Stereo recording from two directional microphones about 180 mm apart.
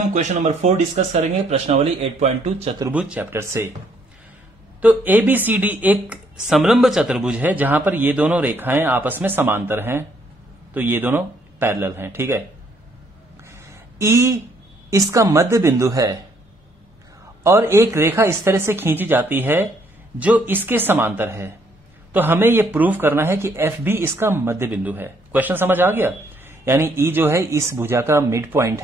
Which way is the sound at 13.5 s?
15° right (ahead or behind).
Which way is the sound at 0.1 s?
40° right (ahead or behind).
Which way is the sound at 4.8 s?
10° right (ahead or behind).